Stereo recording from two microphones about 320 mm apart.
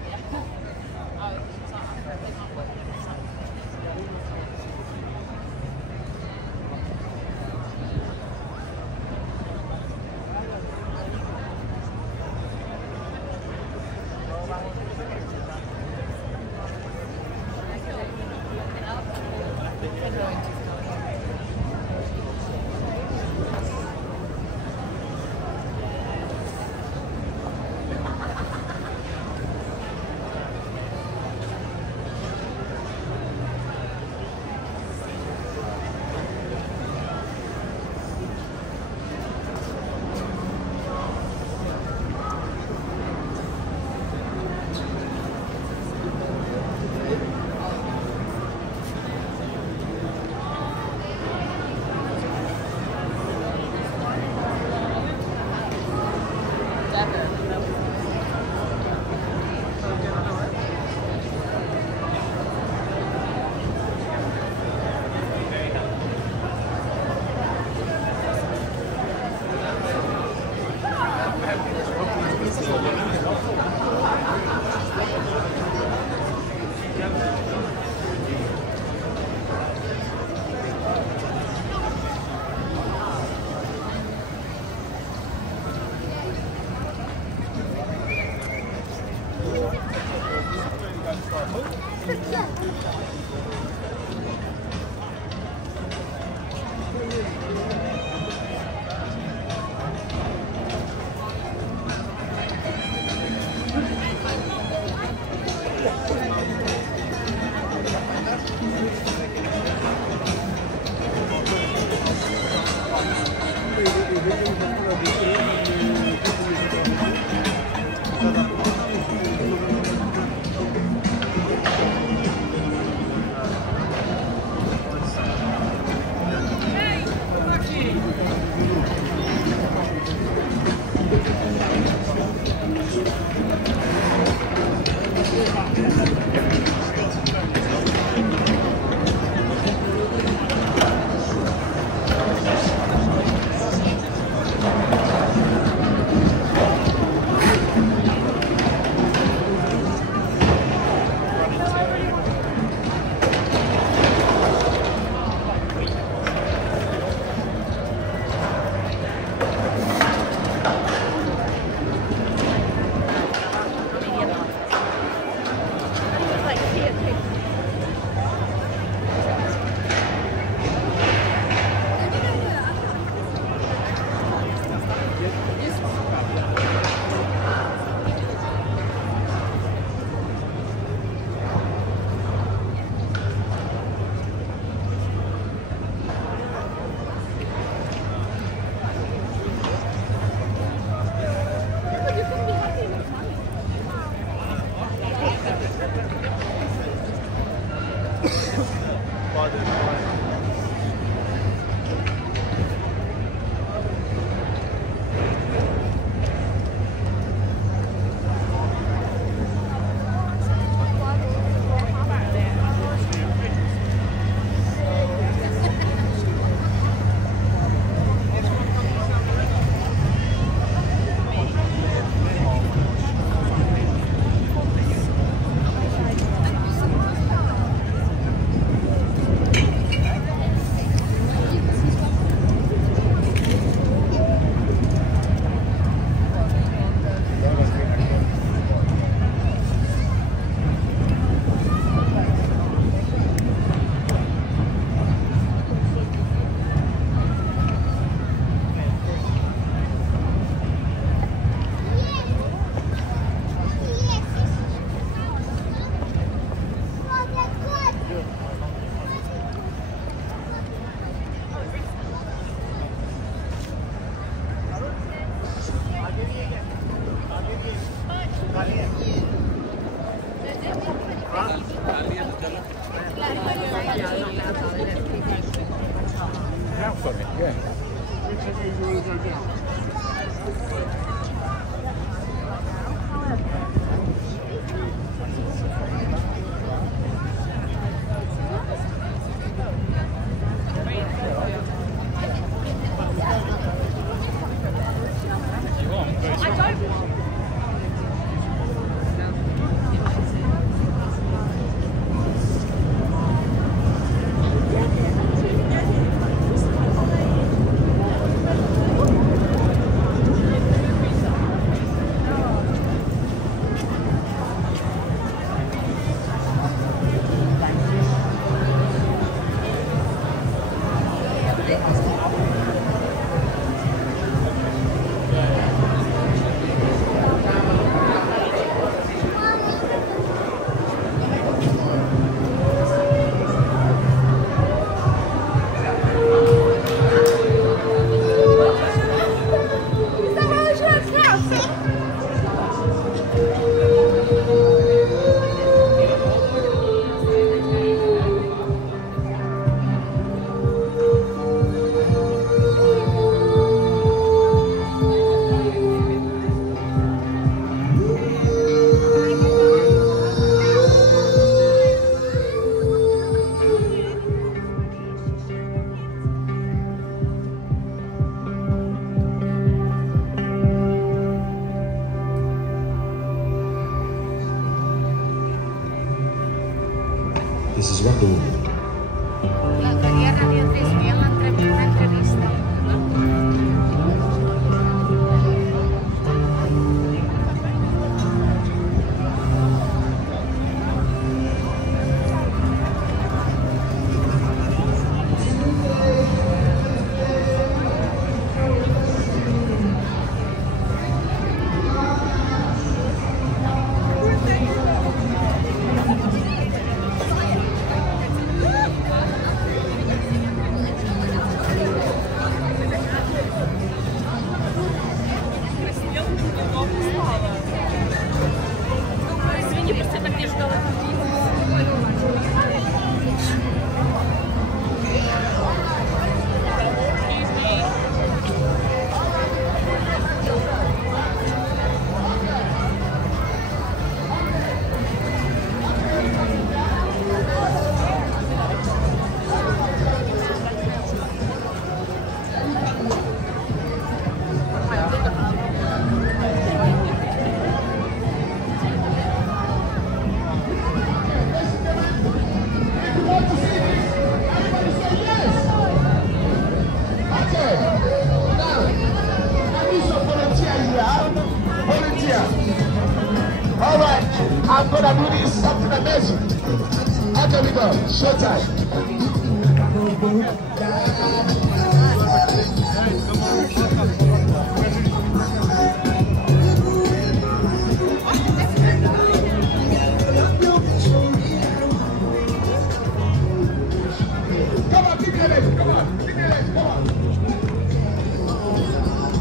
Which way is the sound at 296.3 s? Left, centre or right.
Right.